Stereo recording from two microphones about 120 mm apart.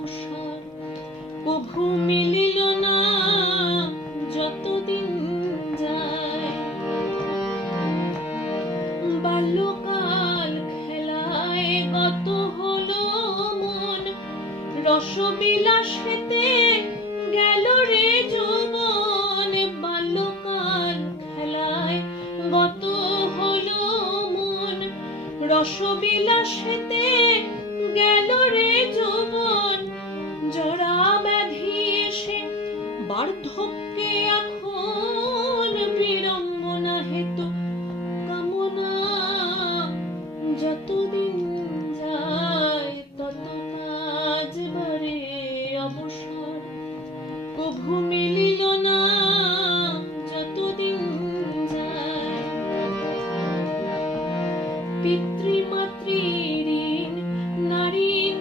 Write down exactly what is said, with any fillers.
কভু মিলিল না যতদিন যায় বাল্যকাল খেলায় গত হলো মন রসবিলাসেতে গেল রে যৌবন বাল্যকাল খেলায় গত হলো মন রসবিলাসেতে গেল রে যৌবন জরা ব্যাধি এসে বার্ধক্যে এখন বিড়ম্বনা হেতু কামনা যতদিন যায় তত কাজ বাড়ে অবসর কভু মিলিল না যতদিন যায় পিতৃমাতৃ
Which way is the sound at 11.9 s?
45° left (ahead or behind).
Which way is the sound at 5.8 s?
45° left (ahead or behind).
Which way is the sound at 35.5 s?
50° left (ahead or behind).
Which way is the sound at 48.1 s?
50° left (ahead or behind).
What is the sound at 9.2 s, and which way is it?
Music, 45° left (ahead or behind).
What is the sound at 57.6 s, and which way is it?
Music, 45° left (ahead or behind).